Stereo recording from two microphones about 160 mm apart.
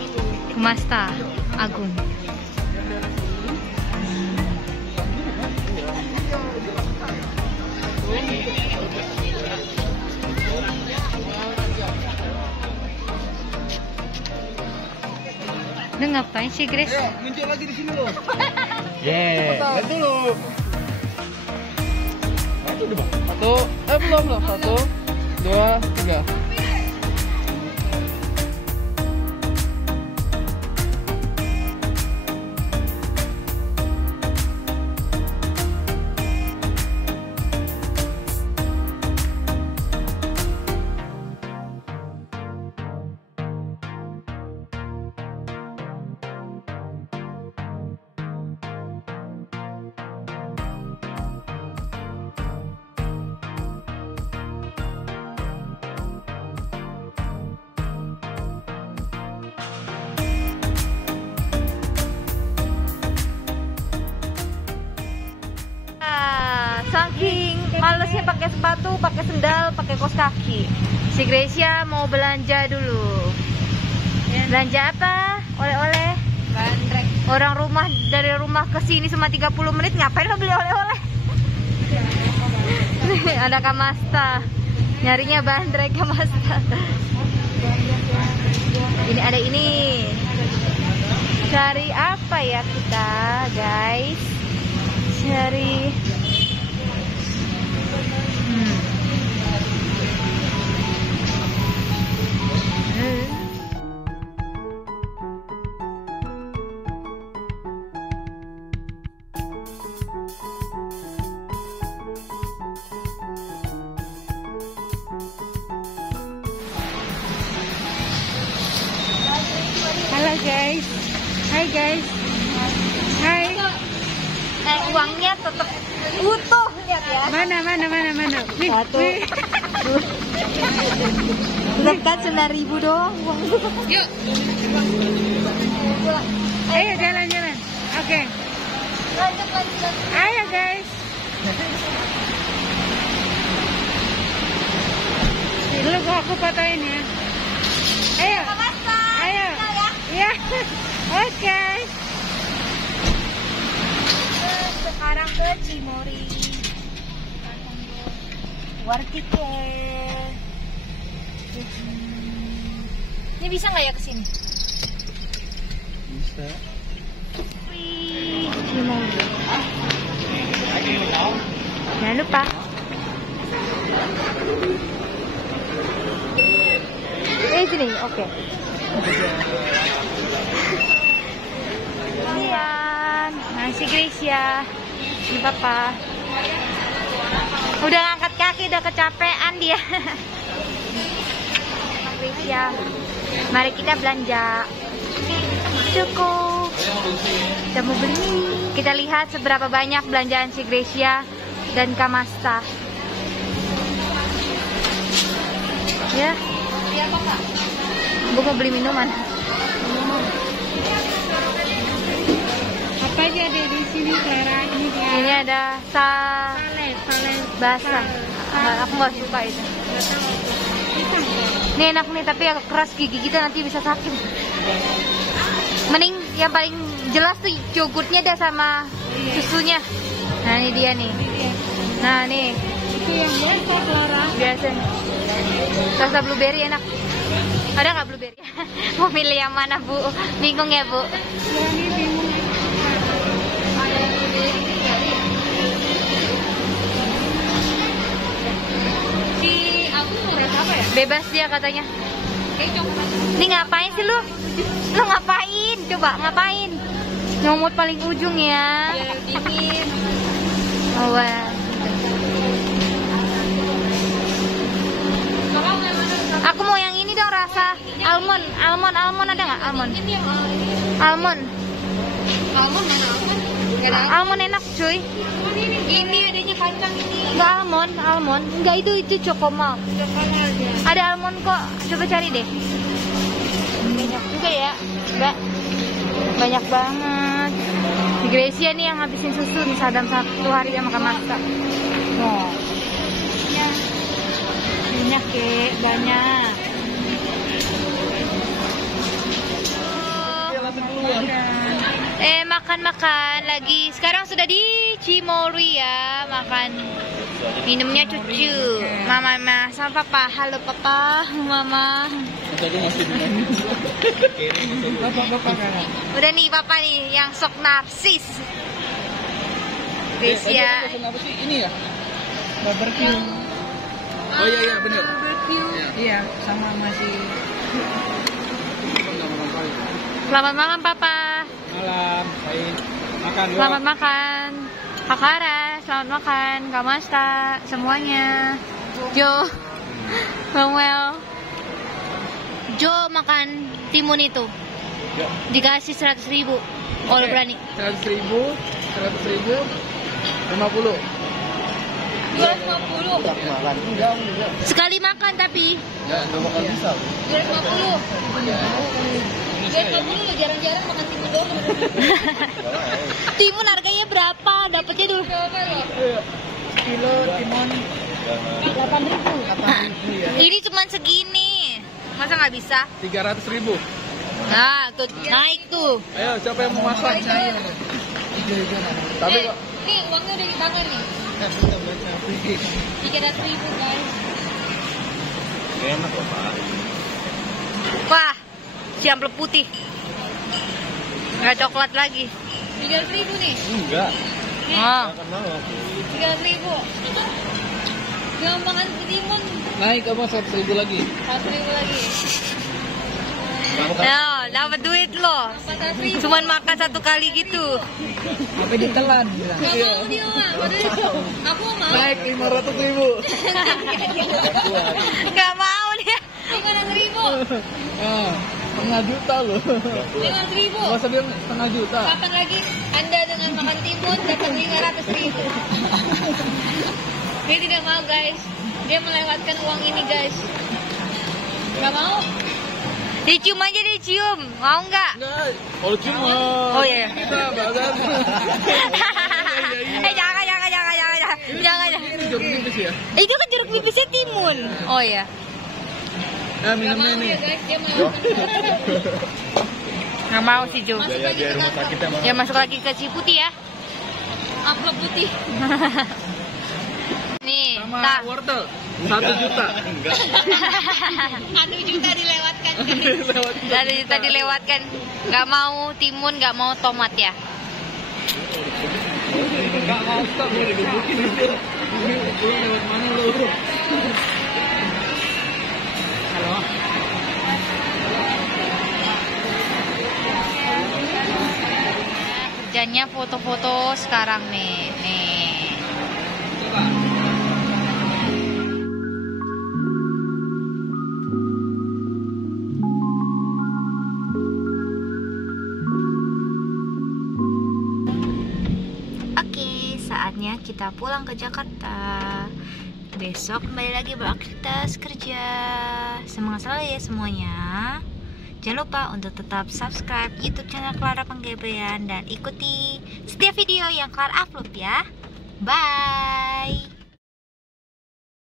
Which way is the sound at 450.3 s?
10° right (ahead or behind).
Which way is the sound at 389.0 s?
10° right (ahead or behind).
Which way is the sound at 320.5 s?
15° right (ahead or behind).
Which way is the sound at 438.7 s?
5° right (ahead or behind).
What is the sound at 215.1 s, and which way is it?
Child singing, 5° right (ahead or behind).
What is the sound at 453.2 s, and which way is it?
Speech, 5° left (ahead or behind).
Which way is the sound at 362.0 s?
45° left (ahead or behind).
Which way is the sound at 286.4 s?
10° left (ahead or behind).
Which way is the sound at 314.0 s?
45° left (ahead or behind).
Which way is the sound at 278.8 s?
45° right (ahead or behind).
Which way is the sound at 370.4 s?
85° right.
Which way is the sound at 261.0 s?
10° right (ahead or behind).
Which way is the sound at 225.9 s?
10° right (ahead or behind).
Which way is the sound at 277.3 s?
30° right (ahead or behind).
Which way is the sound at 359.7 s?
55° right (ahead or behind).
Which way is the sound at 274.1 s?
5° right (ahead or behind).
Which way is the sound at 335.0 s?
10° right (ahead or behind).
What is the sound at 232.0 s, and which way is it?
A woman's voice, 5° right (ahead or behind).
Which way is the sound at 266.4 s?
10° right (ahead or behind).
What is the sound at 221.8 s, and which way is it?
A woman's voice, 10° right (ahead or behind).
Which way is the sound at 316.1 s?
20° right (ahead or behind).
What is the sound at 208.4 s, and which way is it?
Speech, 10° right (ahead or behind).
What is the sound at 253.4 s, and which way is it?
A woman's voice, 5° right (ahead or behind).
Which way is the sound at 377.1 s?
75° right (ahead or behind).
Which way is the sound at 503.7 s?
20° right (ahead or behind).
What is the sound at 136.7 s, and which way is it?
Speech, 5° right (ahead or behind).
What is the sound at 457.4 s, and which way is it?
A woman's voice, centre (ahead or behind).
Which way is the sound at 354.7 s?
90° right.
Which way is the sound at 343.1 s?
90° right.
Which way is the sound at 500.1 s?
15° right (ahead or behind).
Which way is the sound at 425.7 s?
90° right.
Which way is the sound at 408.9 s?
70° right (ahead or behind).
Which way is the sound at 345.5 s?
90° right.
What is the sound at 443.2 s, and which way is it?
Speech, 40° right (ahead or behind).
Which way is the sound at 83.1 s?
15° right (ahead or behind).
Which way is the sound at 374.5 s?
25° right (ahead or behind).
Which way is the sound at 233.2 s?
35° right (ahead or behind).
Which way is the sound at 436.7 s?
10° right (ahead or behind).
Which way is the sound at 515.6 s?
20° right (ahead or behind).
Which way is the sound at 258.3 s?
10° right (ahead or behind).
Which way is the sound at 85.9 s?
30° right (ahead or behind).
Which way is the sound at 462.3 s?
45° right (ahead or behind).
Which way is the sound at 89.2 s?
20° right (ahead or behind).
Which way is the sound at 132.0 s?
25° left (ahead or behind).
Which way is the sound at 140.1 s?
Centre (ahead or behind).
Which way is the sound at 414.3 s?
85° right.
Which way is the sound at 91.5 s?
20° right (ahead or behind).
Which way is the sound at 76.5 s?
20° right (ahead or behind).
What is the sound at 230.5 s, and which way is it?
A woman's voice, 15° right (ahead or behind).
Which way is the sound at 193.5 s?
5° right (ahead or behind).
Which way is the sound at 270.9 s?
15° right (ahead or behind).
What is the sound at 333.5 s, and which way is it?
Music, 10° right (ahead or behind).